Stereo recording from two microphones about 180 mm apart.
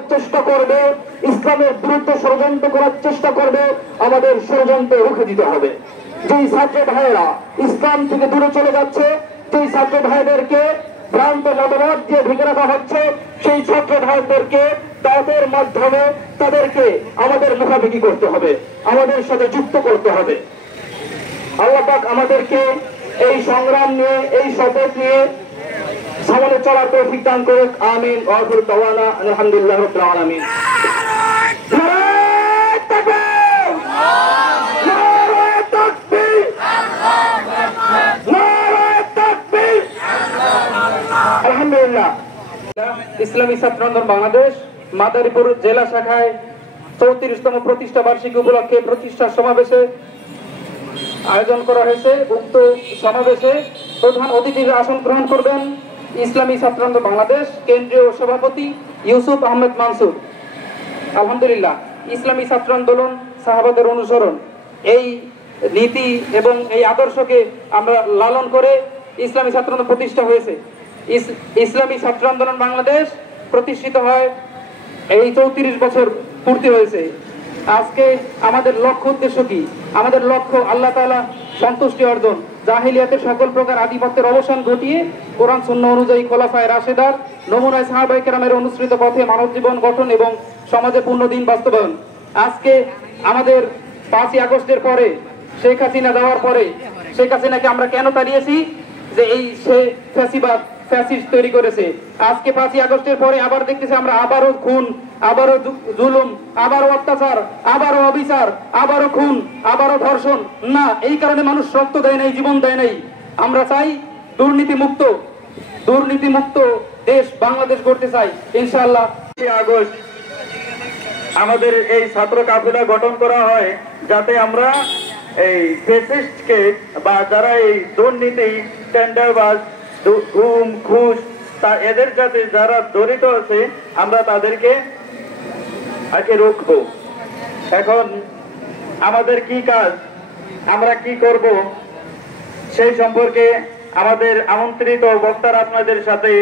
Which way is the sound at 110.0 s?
30° left (ahead or behind).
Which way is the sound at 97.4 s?
15° left (ahead or behind).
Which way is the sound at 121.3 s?
35° left (ahead or behind).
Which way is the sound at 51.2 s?
30° left (ahead or behind).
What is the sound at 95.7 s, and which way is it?
Speech, 35° left (ahead or behind).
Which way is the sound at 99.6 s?
30° left (ahead or behind).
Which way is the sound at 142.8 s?
45° left (ahead or behind).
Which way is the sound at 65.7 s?
35° left (ahead or behind).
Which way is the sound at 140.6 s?
60° left (ahead or behind).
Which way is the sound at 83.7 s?
35° left (ahead or behind).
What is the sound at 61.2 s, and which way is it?
A woman's voice, 35° left (ahead or behind).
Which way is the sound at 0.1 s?
40° left (ahead or behind).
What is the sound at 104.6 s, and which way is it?
A man's voice, 35° left (ahead or behind).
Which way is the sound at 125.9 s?
35° left (ahead or behind).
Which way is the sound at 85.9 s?
25° left (ahead or behind).